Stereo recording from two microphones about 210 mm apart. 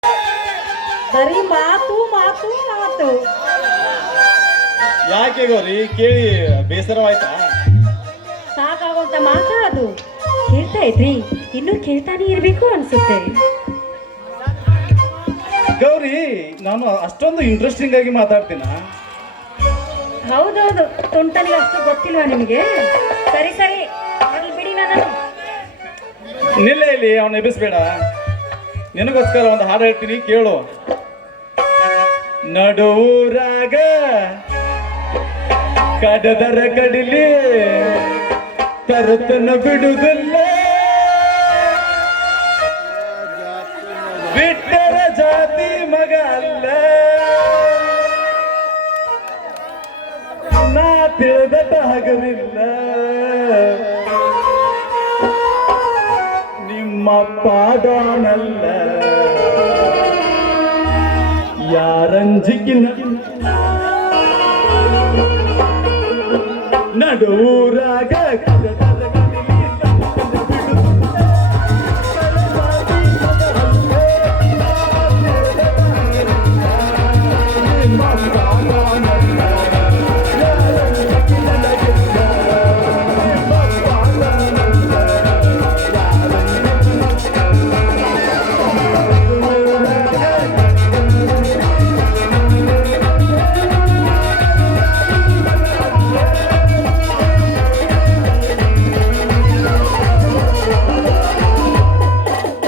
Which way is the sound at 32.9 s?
55° left (ahead or behind).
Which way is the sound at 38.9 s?
60° left (ahead or behind).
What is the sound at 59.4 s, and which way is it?
Music, 35° left (ahead or behind).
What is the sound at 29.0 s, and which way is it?
A man's voice, 50° left (ahead or behind).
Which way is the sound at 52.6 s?
35° left (ahead or behind).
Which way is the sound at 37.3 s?
60° left (ahead or behind).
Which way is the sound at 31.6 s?
55° left (ahead or behind).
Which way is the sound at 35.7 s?
50° left (ahead or behind).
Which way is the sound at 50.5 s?
30° left (ahead or behind).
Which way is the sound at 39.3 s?
35° left (ahead or behind).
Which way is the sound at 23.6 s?
45° left (ahead or behind).